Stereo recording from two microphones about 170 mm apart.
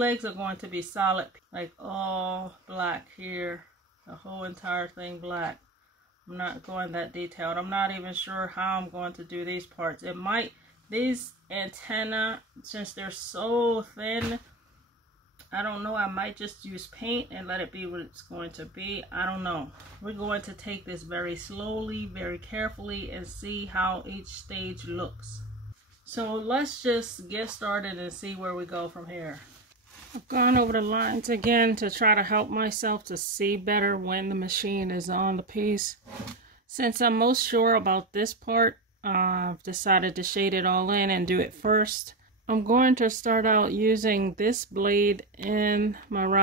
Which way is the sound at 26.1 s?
5° right (ahead or behind).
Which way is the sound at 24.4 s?
10° right (ahead or behind).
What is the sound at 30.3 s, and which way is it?
Speech, 60° right (ahead or behind).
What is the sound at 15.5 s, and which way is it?
Speech, 10° right (ahead or behind).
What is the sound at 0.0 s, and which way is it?
Speech, 10° right (ahead or behind).